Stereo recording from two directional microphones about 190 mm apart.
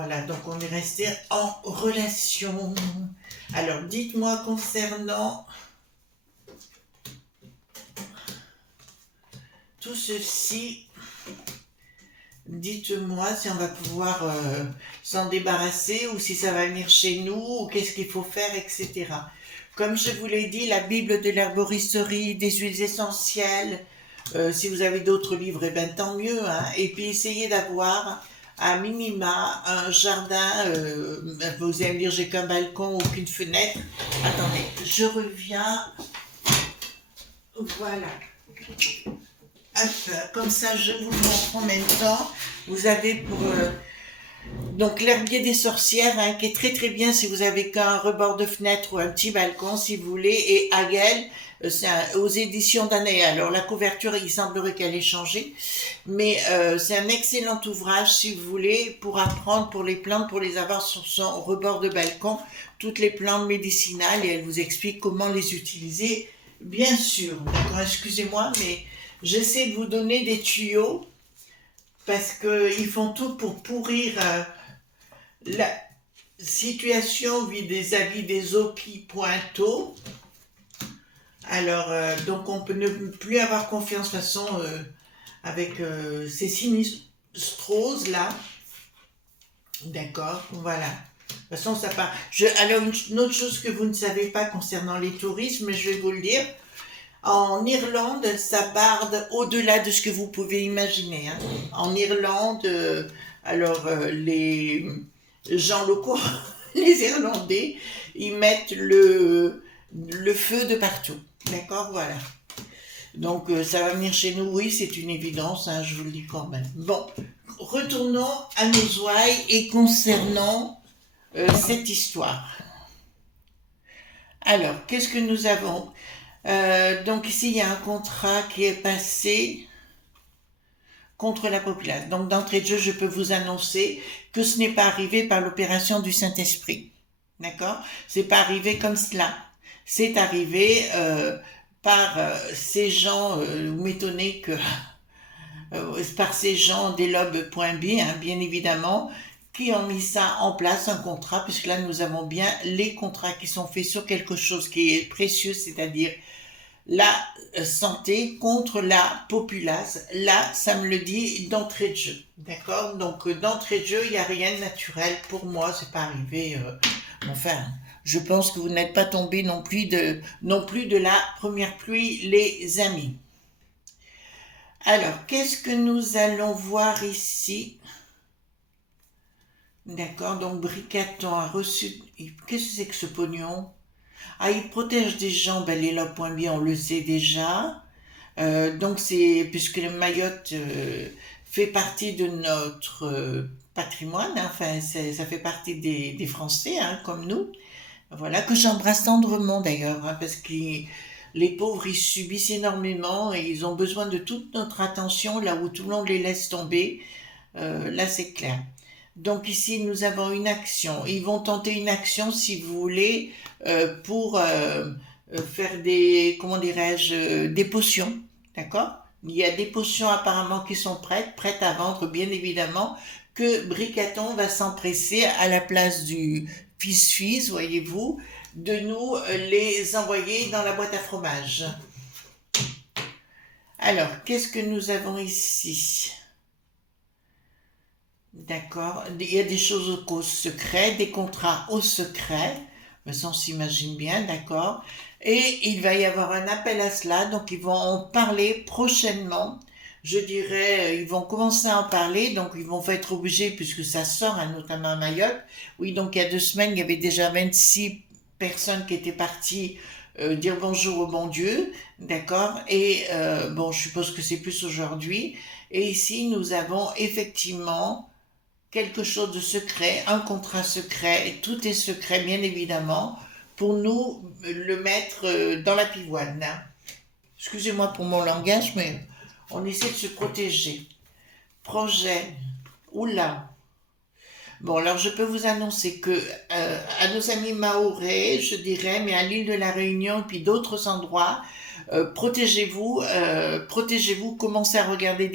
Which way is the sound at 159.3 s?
45° right (ahead or behind).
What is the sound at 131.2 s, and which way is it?
Speech, 40° right (ahead or behind).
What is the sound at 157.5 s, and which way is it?
Speech, 45° right (ahead or behind).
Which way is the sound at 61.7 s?
50° right (ahead or behind).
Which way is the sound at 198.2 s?
45° right (ahead or behind).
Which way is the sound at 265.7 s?
45° right (ahead or behind).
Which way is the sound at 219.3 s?
40° right (ahead or behind).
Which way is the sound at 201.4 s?
40° right (ahead or behind).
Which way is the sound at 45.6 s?
45° right (ahead or behind).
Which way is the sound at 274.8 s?
45° right (ahead or behind).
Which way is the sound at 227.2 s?
50° right (ahead or behind).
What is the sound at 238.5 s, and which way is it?
Speech, 40° right (ahead or behind).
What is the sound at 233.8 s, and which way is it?
Speech, 45° right (ahead or behind).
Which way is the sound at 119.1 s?
50° right (ahead or behind).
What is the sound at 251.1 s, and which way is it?
Speech, 45° right (ahead or behind).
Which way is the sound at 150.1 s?
40° right (ahead or behind).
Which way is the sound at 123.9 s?
45° right (ahead or behind).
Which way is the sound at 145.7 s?
40° right (ahead or behind).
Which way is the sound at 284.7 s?
40° right (ahead or behind).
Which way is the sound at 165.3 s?
20° right (ahead or behind).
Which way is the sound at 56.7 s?
45° right (ahead or behind).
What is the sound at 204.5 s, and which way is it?
Speech, 40° right (ahead or behind).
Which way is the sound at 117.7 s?
40° right (ahead or behind).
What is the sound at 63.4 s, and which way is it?
Speech, 50° right (ahead or behind).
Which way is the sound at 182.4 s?
40° right (ahead or behind).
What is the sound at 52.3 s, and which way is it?
Speech, 45° right (ahead or behind).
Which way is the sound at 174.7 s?
40° right (ahead or behind).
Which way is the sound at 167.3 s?
50° right (ahead or behind).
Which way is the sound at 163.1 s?
40° right (ahead or behind).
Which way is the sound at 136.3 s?
45° right (ahead or behind).